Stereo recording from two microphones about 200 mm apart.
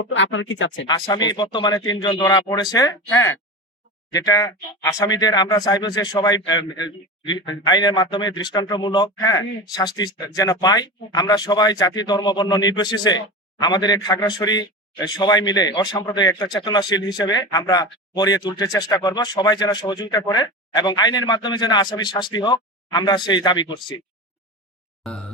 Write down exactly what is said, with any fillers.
আপনারা কি চাচ্ছেন? আসামি বর্তমানে তিনজন ধরা পড়েছে, হ্যাঁ, যেটা আসামিদের আমরা চাইবো যে সবাই আইনের মাধ্যমে দৃষ্টান্তমূলক হ্যাঁ শাস্তি যেন পাই। আমরা সবাই জাতি ধর্ম বর্ণ নির্বিশেষে আমাদের এই খাগড়াছড়ি সবাই মিলে অসাম্প্রদায়িক একটা চেতনাশীল হিসেবে আমরা গড়িয়ে তুলতে চেষ্টা করব। সবাই যেন সহযোগিতা করে এবং আইনের মাধ্যমে যেন আসামির শাস্তি হোক, আমরা সেই দাবি করছি।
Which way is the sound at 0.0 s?
65° left (ahead or behind).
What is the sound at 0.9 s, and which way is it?
Speech, 20° left (ahead or behind).